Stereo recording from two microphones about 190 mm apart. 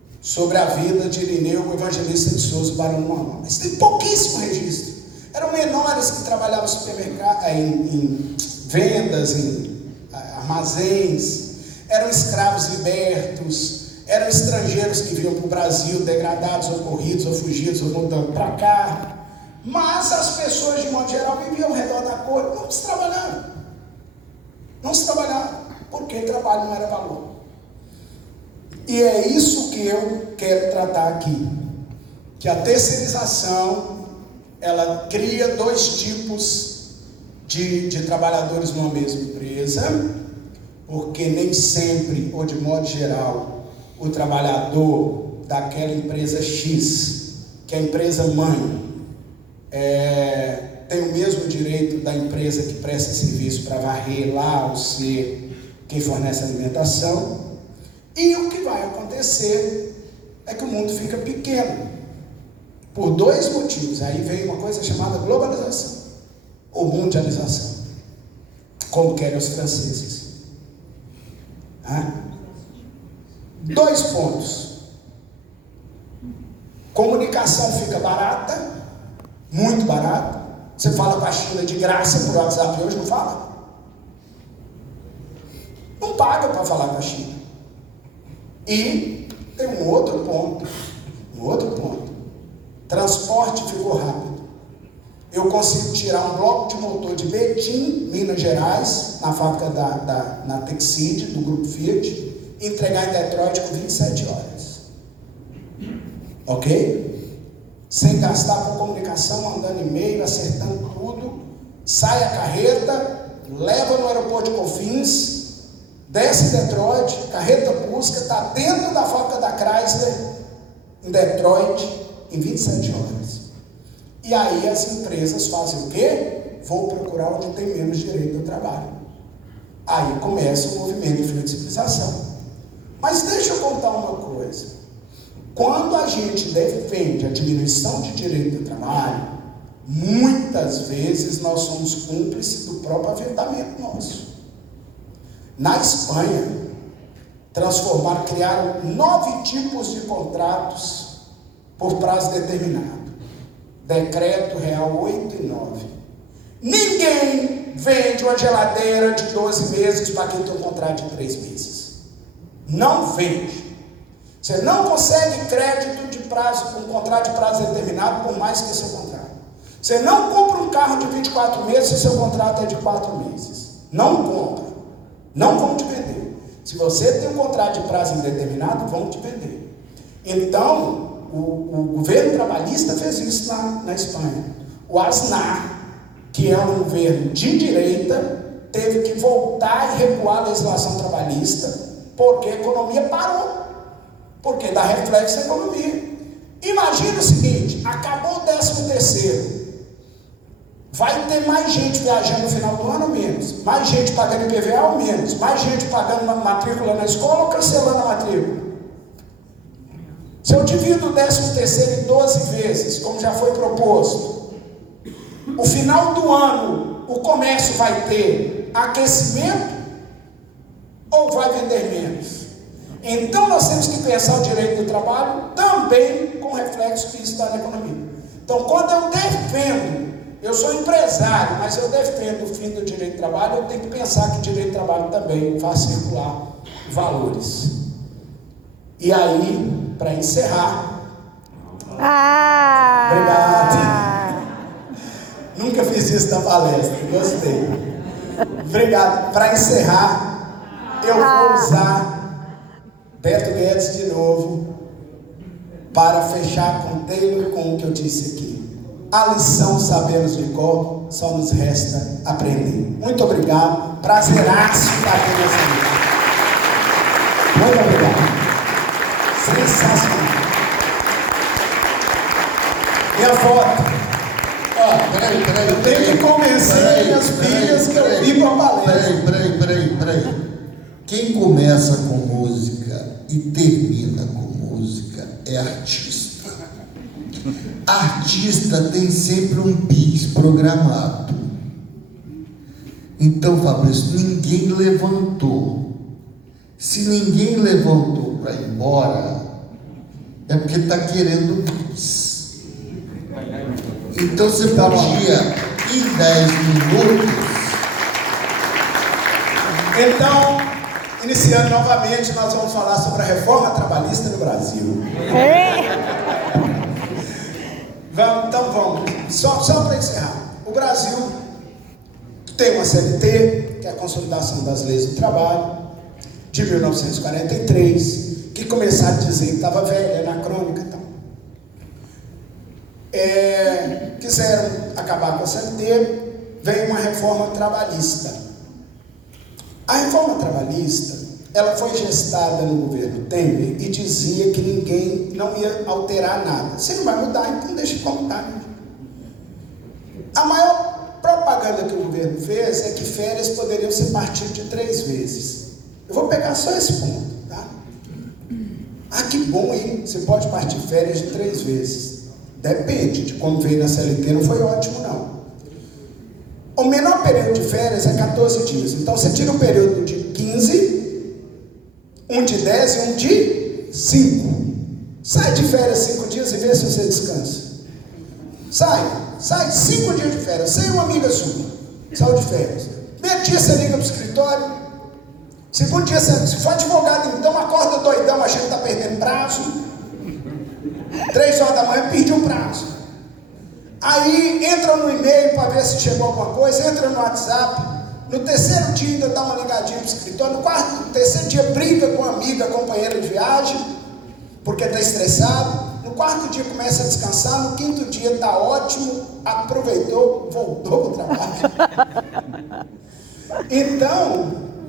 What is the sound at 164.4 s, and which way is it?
A woman's voice, 55° right (ahead or behind).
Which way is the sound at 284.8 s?
60° right (ahead or behind).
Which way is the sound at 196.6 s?
50° right (ahead or behind).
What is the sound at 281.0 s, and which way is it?
A man's voice, 65° right (ahead or behind).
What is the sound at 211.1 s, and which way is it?
Speech, 50° right (ahead or behind).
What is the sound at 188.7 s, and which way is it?
Speech, 50° right (ahead or behind).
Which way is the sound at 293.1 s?
60° right (ahead or behind).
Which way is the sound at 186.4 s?
50° right (ahead or behind).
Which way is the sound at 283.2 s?
60° right (ahead or behind).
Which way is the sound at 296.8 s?
55° right (ahead or behind).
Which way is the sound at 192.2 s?
50° right (ahead or behind).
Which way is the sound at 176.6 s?
50° right (ahead or behind).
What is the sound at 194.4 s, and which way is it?
Speech, 50° right (ahead or behind).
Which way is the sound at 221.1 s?
50° right (ahead or behind).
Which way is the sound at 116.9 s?
55° right (ahead or behind).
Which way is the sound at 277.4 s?
65° right (ahead or behind).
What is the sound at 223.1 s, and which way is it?
Speech, 50° right (ahead or behind).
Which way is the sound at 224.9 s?
50° right (ahead or behind).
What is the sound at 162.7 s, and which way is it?
A woman's voice, 55° right (ahead or behind).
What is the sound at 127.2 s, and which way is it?
A woman's voice, 55° right (ahead or behind).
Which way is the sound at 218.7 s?
50° right (ahead or behind).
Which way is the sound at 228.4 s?
55° right (ahead or behind).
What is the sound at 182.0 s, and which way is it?
A woman's voice, 50° right (ahead or behind).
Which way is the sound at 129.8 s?
55° right (ahead or behind).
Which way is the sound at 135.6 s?
55° right (ahead or behind).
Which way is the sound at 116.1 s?
55° right (ahead or behind).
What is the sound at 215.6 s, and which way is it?
Speech, 50° right (ahead or behind).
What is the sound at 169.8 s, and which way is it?
A woman's voice, 55° right (ahead or behind).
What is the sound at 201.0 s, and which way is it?
Speech, 50° right (ahead or behind).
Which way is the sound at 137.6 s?
55° right (ahead or behind).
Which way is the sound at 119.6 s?
55° right (ahead or behind).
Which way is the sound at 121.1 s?
55° right (ahead or behind).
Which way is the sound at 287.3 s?
60° right (ahead or behind).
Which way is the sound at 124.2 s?
55° right (ahead or behind).